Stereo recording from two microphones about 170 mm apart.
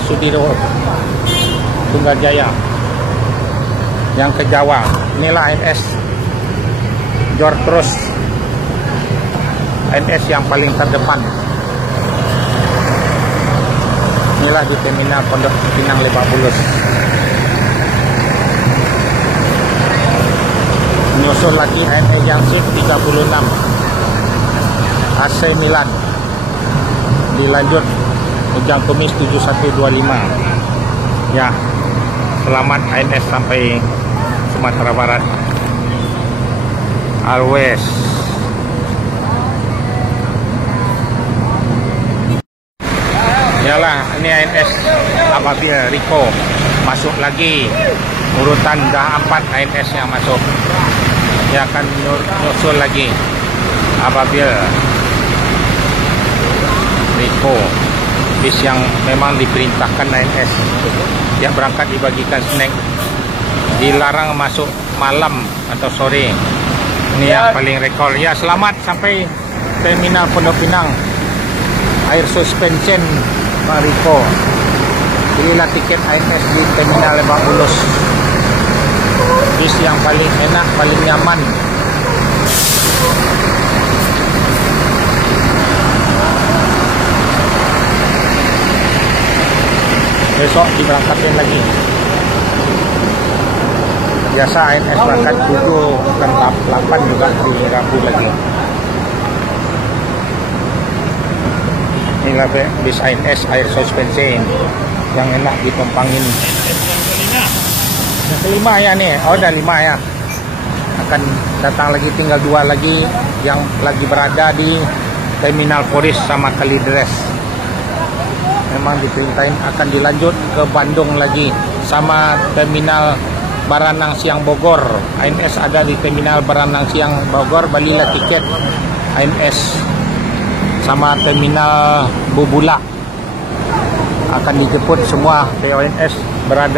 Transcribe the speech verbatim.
Sudirman Tunggal Jaya yang ke Jawa. Inilah A N S Jortrus, A N S yang paling terdepan. Inilah di terminal Pondok Pinang Lebak Bulus. Menyusul lagi A N S Jansip tiga puluh enam A C Milan, dilanjut Ujang Kumis tujuh satu dua lima. Ya, selamat A N S sampai Sumatera Barat. Always. Yalah, ini A N S Ababil Riko masuk lagi. Urutan dah empat A N S yang masuk. Dia akan menyusul lagi Ababil Riko, bis yang memang diperintahkan A N S. Dia berangkat dibagikan snack, dilarang masuk malam atau sore. Ini yang paling rekor. Ya, selamat sampai terminal Pondok Pinang. Air suspension Pak Riko. Belilah tiket A N S di terminal Lebak Bulus. Bis yang paling enak, paling nyaman. Besok diberangkatin lagi. Biasa A N S berangkat tujuh dan delapan juga di Rabu lagi. Inilah bis A N S air suspension yang enak ditumpangin. Yang kelima ya nih. Oh, udah lima ya. Akan datang lagi, tinggal dua lagi yang lagi berada di terminal Poris sama Kalideres. Memang diperintahin akan dilanjut ke Bandung lagi sama terminal Baranang Siang Bogor. A N S ada di terminal Baranang Siang Bogor. Belilah tiket A N S sama terminal Bubula. Akan dijemput semua P O N S berada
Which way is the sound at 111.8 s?
20° left (ahead or behind).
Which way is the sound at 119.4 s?
25° left (ahead or behind).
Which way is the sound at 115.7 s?
5° left (ahead or behind).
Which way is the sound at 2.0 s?
35° left (ahead or behind).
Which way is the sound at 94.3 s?
20° left (ahead or behind).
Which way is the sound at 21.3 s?
25° left (ahead or behind).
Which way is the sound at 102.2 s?
15° left (ahead or behind).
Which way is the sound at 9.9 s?
15° left (ahead or behind).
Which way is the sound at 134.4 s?
20° left (ahead or behind).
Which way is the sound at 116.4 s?
15° left (ahead or behind).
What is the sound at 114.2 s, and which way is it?
Speech, 20° left (ahead or behind).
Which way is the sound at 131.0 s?
30° left (ahead or behind).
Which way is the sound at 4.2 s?
20° left (ahead or behind).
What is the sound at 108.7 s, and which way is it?
Speech, 25° left (ahead or behind).